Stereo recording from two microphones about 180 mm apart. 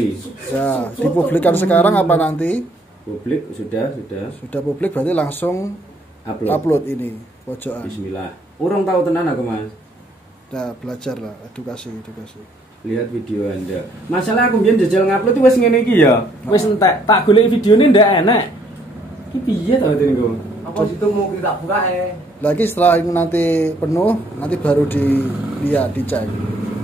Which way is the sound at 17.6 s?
25° left (ahead or behind).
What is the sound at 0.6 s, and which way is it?
Speech, 10° left (ahead or behind).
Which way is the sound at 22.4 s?
10° left (ahead or behind).